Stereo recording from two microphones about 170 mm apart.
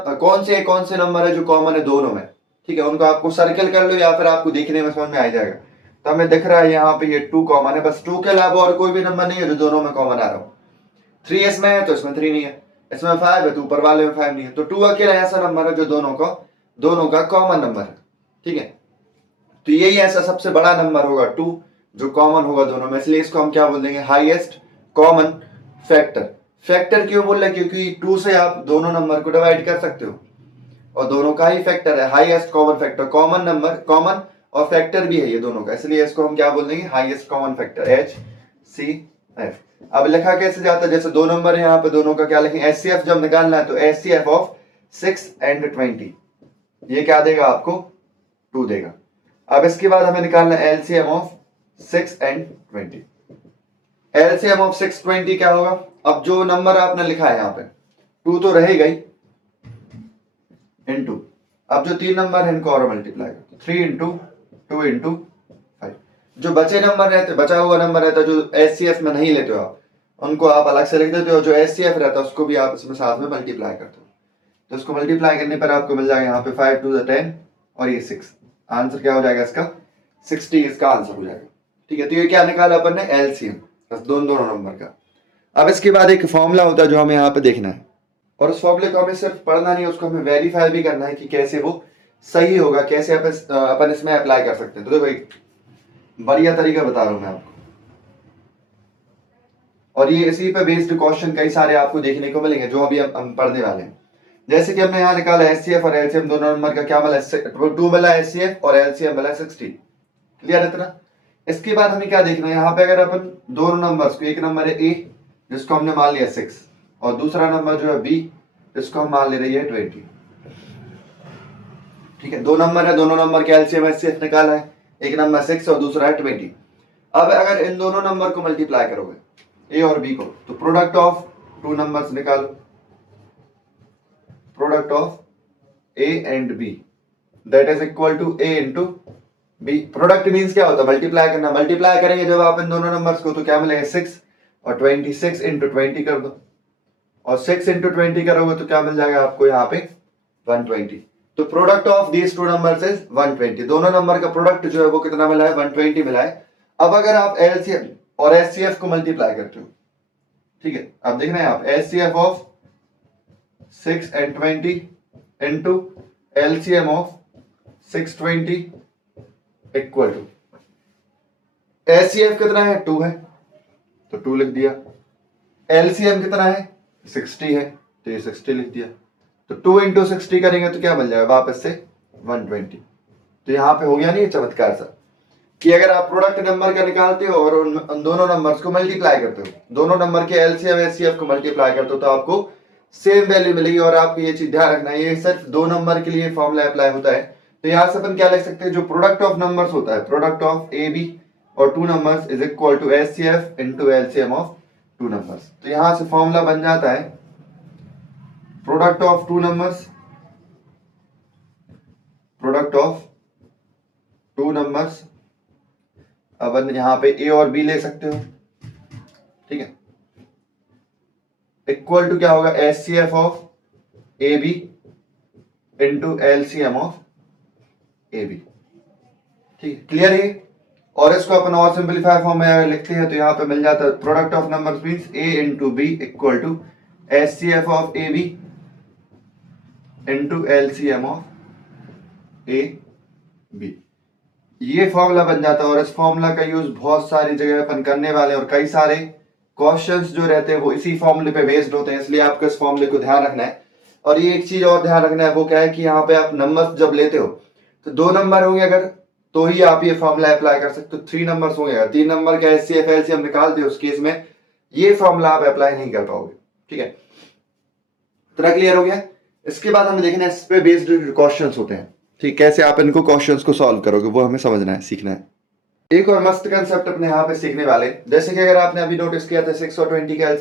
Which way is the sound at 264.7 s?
20° right (ahead or behind).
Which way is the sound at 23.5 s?
30° right (ahead or behind).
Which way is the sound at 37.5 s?
20° right (ahead or behind).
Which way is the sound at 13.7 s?
30° right (ahead or behind).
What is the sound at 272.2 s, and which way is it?
Speech, 90° right.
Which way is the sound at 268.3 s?
40° right (ahead or behind).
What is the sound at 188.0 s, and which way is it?
Speech, 20° right (ahead or behind).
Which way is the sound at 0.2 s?
30° right (ahead or behind).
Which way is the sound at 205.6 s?
20° right (ahead or behind).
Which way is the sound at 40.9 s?
25° right (ahead or behind).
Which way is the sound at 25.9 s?
30° right (ahead or behind).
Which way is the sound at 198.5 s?
20° right (ahead or behind).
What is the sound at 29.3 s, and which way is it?
Speech, 25° right (ahead or behind).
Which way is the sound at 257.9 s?
25° right (ahead or behind).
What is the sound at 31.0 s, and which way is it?
Speech, 25° right (ahead or behind).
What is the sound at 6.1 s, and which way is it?
Speech, 15° right (ahead or behind).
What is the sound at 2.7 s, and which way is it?
A man's voice, 25° right (ahead or behind).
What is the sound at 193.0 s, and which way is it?
Speech, 20° right (ahead or behind).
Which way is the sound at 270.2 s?
55° right (ahead or behind).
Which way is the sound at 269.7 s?
30° right (ahead or behind).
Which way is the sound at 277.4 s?
15° right (ahead or behind).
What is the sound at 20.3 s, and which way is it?
A man's voice, 25° right (ahead or behind).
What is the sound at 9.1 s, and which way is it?
A man's voice, 20° right (ahead or behind).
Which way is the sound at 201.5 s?
10° right (ahead or behind).